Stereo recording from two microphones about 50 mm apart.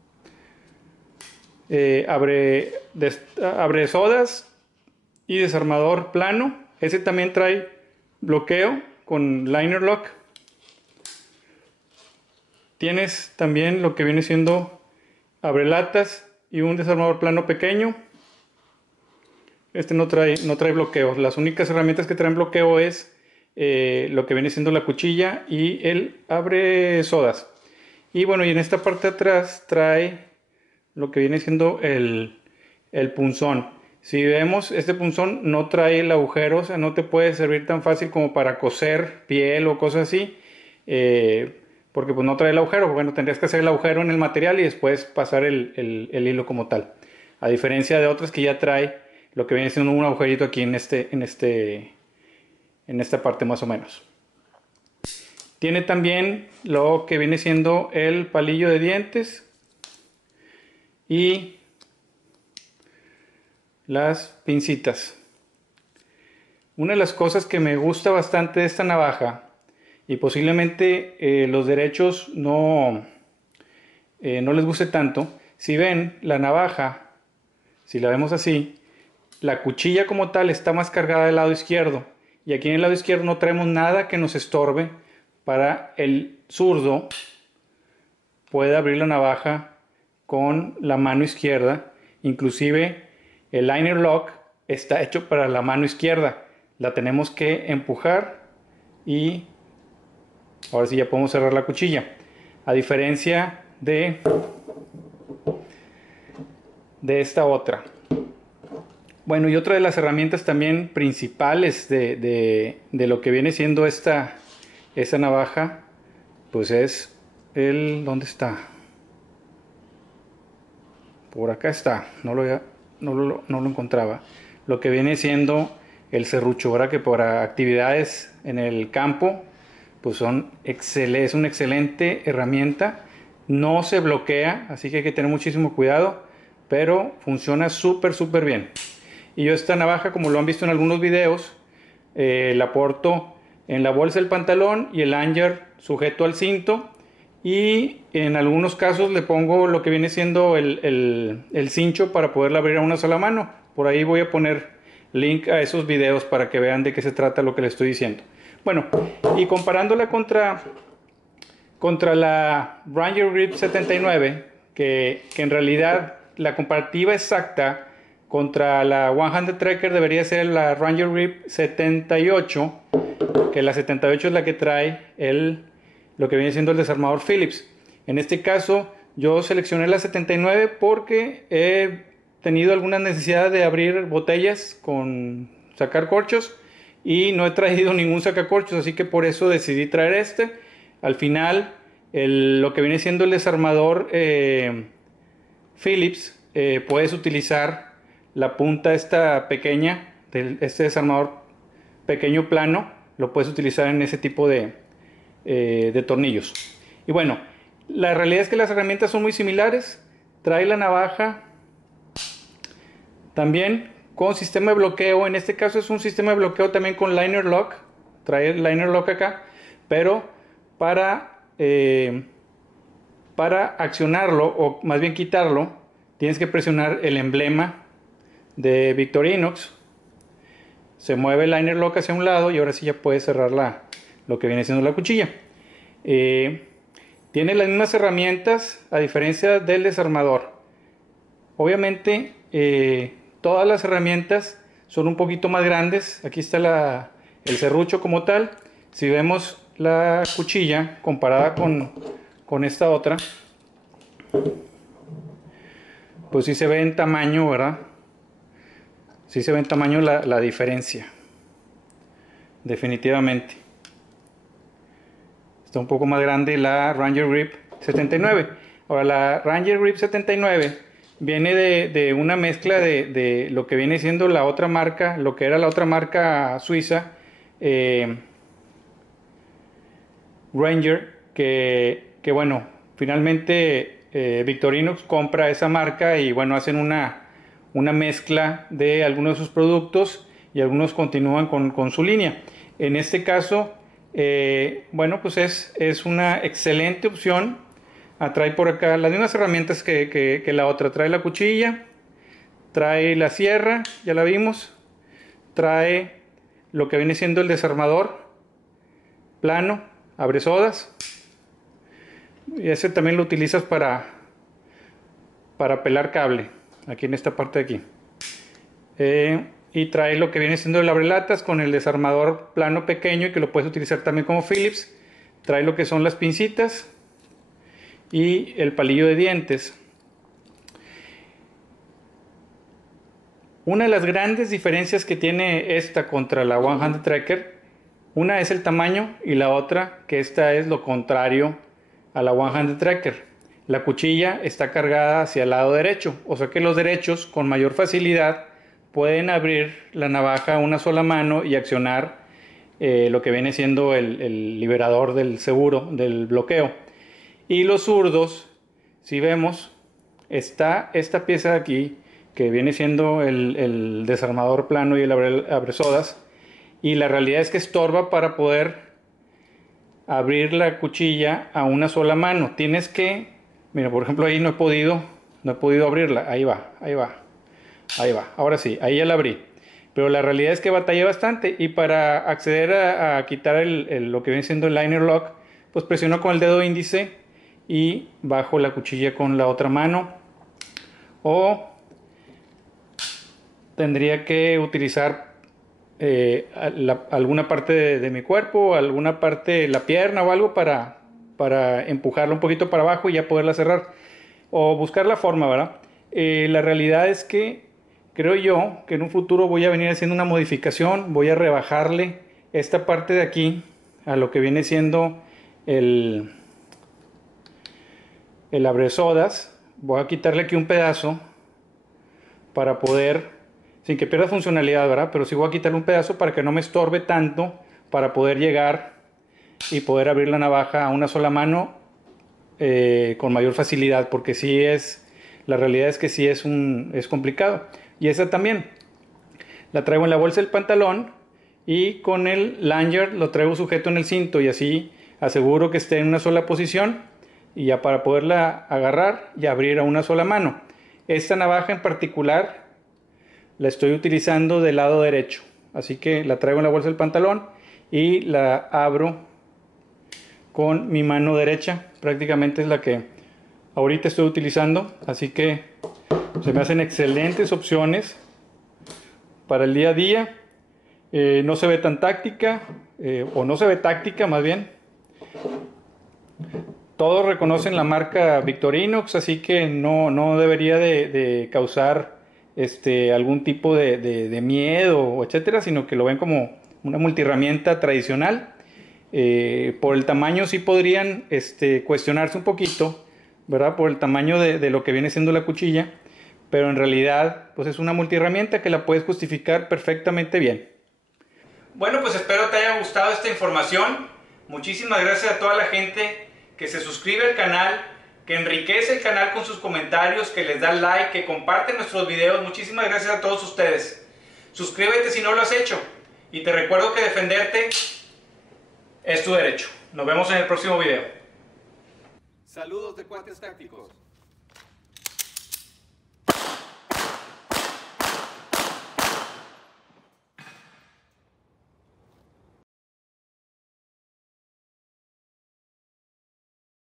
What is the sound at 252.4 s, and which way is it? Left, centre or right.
Speech, centre.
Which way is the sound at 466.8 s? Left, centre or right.
Centre.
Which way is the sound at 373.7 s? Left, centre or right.
Centre.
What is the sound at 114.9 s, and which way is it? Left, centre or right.
Speech, centre.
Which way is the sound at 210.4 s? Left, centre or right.
Centre.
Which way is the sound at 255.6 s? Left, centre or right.
Right.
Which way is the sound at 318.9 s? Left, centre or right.
Centre.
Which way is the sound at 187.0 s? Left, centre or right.
Right.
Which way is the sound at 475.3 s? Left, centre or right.
Centre.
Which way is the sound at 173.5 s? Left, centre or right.
Right.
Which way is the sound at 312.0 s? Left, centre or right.
Centre.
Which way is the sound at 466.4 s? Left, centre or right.
Right.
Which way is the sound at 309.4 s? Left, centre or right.
Centre.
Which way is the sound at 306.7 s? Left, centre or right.
Centre.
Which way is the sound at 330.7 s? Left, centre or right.
Centre.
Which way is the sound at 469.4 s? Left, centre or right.
Right.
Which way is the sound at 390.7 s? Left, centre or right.
Centre.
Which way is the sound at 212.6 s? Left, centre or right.
Centre.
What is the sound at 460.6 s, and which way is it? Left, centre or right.
Speech, centre.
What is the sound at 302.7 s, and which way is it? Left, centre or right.
Speech, centre.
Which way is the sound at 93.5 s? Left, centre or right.
Centre.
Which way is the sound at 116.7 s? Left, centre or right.
Centre.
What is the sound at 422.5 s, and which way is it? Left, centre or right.
Speech, centre.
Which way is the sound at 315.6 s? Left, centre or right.
Centre.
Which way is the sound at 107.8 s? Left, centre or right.
Centre.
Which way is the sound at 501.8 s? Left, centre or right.
Centre.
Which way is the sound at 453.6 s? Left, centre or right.
Centre.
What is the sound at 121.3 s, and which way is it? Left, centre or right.
Speech, centre.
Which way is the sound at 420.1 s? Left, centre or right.
Centre.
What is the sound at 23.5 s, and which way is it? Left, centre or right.
Speech, centre.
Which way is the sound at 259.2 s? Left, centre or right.
Centre.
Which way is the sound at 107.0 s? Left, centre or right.
Centre.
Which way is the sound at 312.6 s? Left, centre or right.
Centre.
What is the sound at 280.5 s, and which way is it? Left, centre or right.
Speech, right.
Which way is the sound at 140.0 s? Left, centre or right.
Centre.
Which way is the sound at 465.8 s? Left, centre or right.
Centre.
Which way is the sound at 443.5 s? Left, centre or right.
Centre.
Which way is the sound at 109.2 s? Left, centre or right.
Centre.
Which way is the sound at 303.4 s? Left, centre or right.
Centre.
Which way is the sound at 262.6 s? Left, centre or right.
Centre.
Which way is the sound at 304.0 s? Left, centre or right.
Centre.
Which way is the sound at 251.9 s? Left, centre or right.
Centre.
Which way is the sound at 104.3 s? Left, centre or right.
Centre.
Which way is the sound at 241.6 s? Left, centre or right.
Centre.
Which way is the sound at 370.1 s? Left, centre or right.
Centre.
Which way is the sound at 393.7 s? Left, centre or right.
Centre.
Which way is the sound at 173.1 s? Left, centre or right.
Centre.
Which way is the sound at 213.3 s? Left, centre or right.
Centre.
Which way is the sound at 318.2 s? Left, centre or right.
Centre.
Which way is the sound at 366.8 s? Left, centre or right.
Centre.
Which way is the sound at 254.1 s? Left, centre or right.
Centre.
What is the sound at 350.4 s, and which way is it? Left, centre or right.
Speech, centre.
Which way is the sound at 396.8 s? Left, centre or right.
Centre.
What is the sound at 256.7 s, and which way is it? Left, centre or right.
Speech, centre.